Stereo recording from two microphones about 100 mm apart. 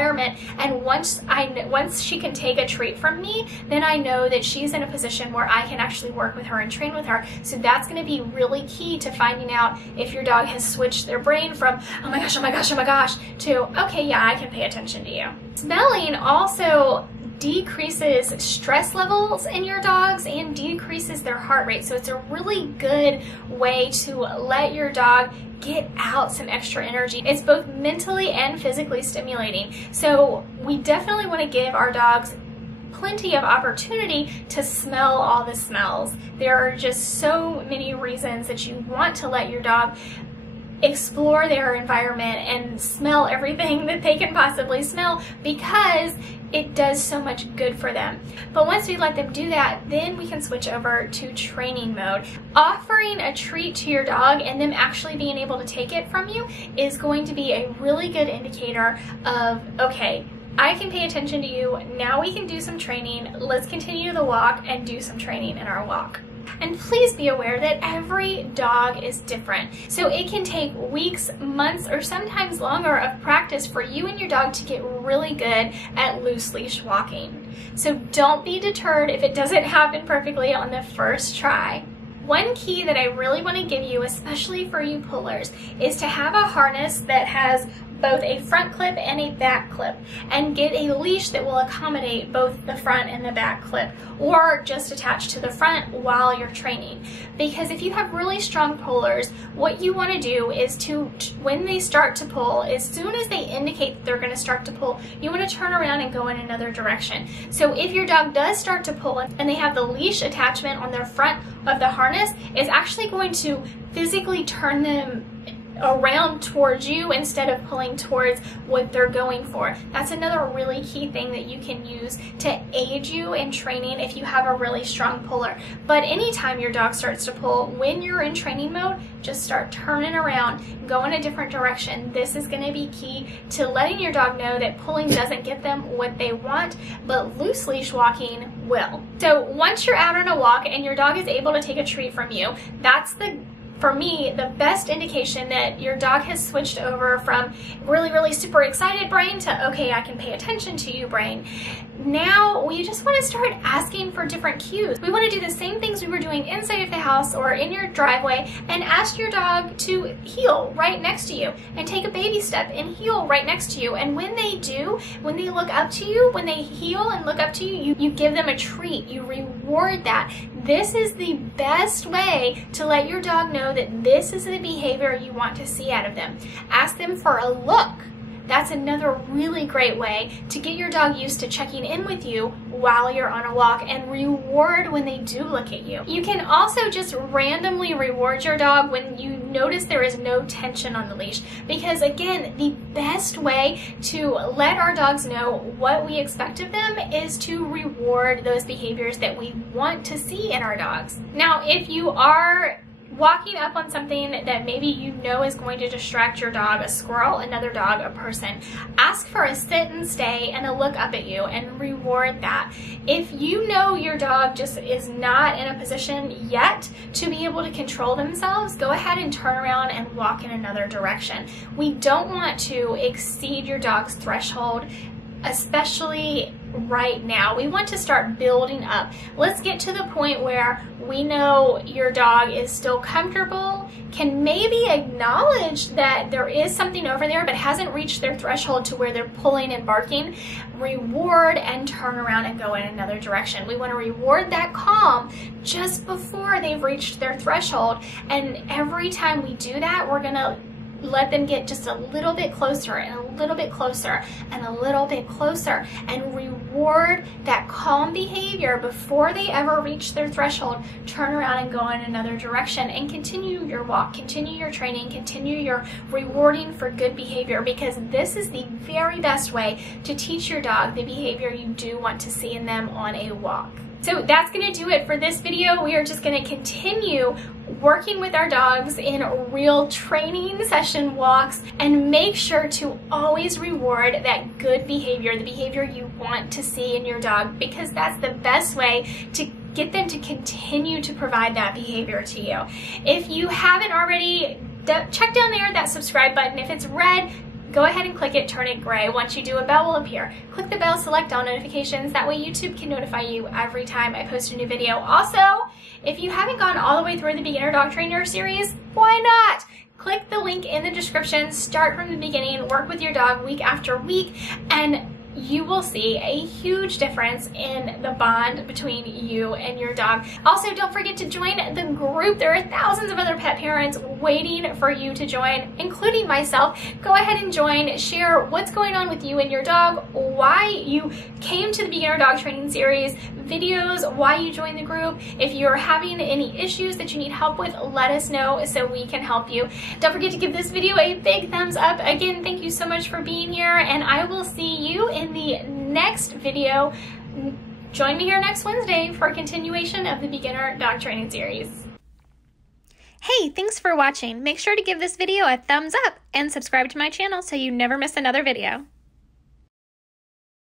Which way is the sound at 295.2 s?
15° right (ahead or behind).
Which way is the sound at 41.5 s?
15° right (ahead or behind).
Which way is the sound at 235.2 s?
15° right (ahead or behind).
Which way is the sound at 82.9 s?
15° right (ahead or behind).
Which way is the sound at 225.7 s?
15° right (ahead or behind).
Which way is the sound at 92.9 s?
10° right (ahead or behind).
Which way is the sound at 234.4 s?
5° right (ahead or behind).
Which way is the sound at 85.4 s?
Centre (ahead or behind).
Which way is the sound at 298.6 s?
15° right (ahead or behind).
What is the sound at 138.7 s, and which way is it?
A woman's voice, 10° right (ahead or behind).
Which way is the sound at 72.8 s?
15° left (ahead or behind).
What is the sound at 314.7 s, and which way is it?
A woman's voice, centre (ahead or behind).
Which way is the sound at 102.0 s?
10° right (ahead or behind).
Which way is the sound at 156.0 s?
15° left (ahead or behind).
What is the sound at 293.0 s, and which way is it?
A woman's voice, centre (ahead or behind).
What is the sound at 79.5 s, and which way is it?
A woman's voice, 15° right (ahead or behind).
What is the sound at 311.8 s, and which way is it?
A woman's voice, 5° right (ahead or behind).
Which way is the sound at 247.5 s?
5° right (ahead or behind).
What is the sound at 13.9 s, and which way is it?
A woman's voice, 5° right (ahead or behind).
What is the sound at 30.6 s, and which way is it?
A woman's voice, 10° right (ahead or behind).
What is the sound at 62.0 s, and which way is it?
A woman's voice, 5° right (ahead or behind).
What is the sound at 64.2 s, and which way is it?
A woman's voice, 15° right (ahead or behind).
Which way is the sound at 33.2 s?
15° right (ahead or behind).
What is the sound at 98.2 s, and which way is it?
A woman's voice, centre (ahead or behind).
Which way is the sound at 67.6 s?
5° right (ahead or behind).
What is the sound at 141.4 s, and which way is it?
A woman's voice, 15° right (ahead or behind).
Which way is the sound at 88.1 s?
10° right (ahead or behind).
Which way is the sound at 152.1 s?
5° right (ahead or behind).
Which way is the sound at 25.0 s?
15° right (ahead or behind).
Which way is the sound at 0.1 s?
Centre (ahead or behind).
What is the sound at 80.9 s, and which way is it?
A woman's voice, 5° left (ahead or behind).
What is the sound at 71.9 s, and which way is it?
A woman's voice, centre (ahead or behind).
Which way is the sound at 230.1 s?
5° right (ahead or behind).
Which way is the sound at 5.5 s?
Centre (ahead or behind).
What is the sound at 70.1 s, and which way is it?
A woman's voice, 10° right (ahead or behind).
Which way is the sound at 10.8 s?
Centre (ahead or behind).